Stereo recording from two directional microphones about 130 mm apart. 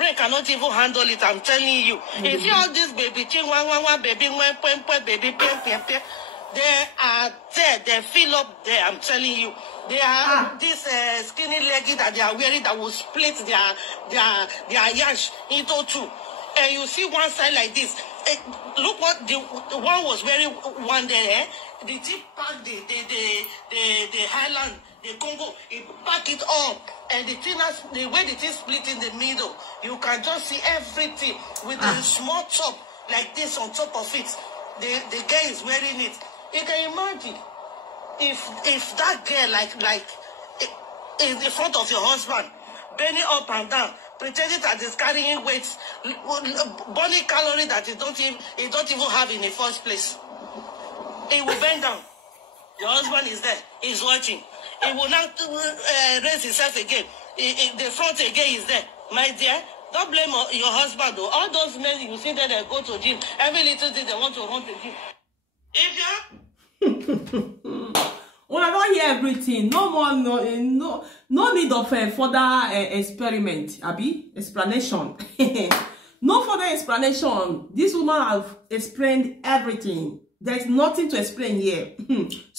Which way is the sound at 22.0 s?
30° left (ahead or behind).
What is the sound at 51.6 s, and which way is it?
Speech, 40° left (ahead or behind).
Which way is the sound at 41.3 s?
30° left (ahead or behind).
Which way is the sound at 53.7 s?
45° left (ahead or behind).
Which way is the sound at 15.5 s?
35° left (ahead or behind).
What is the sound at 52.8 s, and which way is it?
A man's voice, 30° left (ahead or behind).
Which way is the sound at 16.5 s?
50° left (ahead or behind).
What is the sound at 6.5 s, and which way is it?
A man's voice, 40° left (ahead or behind).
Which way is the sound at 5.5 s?
25° left (ahead or behind).